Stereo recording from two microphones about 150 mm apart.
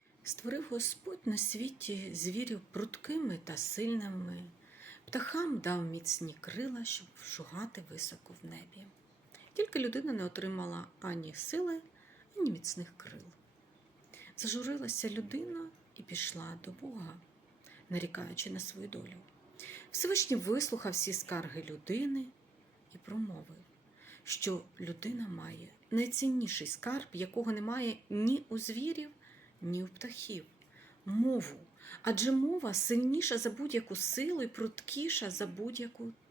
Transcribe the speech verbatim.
Створив Господь на світі звірів пруткими та сильними, птахам дав міцні крила, щоб шугати високо в небі. Тільки людина не отримала ані сили, ані міцних крил. Зажурилася людина і пішла до Бога, нарікаючи на свою долю. Всевишній вислухав всі скарги людини і промовив, що людина має найцінніший скарб, якого немає ні у звірів, ні у птахів – мову. Адже мова сильніша за будь-яку силу і пруткіша за будь-яку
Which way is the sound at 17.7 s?
15° left (ahead or behind).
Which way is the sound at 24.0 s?
20° left (ahead or behind).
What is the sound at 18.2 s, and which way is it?
Speech, 15° left (ahead or behind).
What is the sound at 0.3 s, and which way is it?
Speech, 15° left (ahead or behind).